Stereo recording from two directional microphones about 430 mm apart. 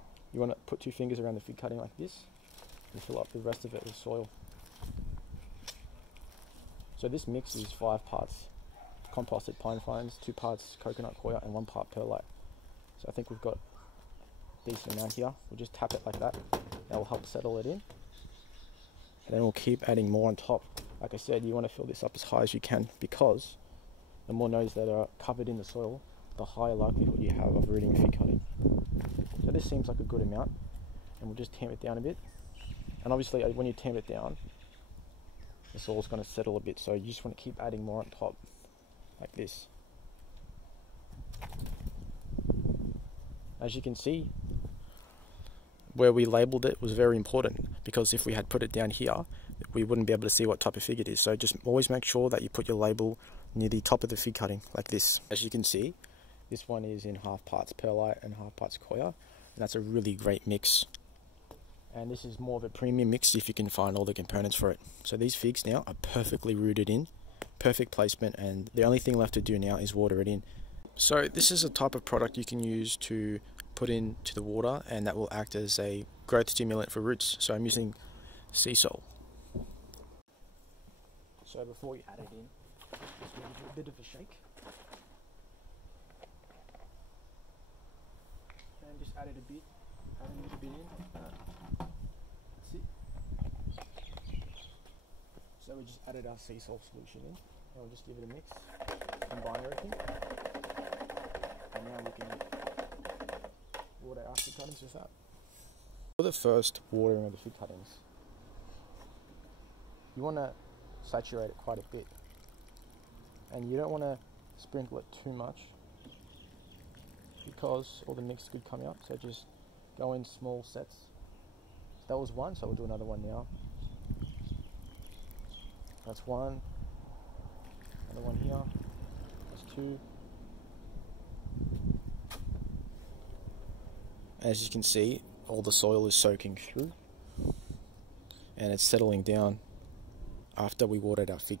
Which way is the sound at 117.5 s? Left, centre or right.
Centre.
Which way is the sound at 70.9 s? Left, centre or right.
Centre.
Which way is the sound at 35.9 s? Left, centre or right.
Centre.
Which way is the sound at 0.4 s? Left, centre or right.
Centre.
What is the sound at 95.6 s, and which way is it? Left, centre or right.
Speech, centre.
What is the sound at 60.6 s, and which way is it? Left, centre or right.
Speech, centre.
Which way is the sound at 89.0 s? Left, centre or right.
Centre.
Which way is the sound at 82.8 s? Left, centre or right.
Centre.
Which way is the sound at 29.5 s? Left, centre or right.
Centre.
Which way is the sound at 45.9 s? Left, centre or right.
Centre.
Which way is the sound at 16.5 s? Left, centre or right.
Centre.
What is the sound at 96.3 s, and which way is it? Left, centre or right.
Speech, centre.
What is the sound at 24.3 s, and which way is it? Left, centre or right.
Speech, centre.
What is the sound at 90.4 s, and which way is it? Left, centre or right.
Music, centre.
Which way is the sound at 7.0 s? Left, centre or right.
Centre.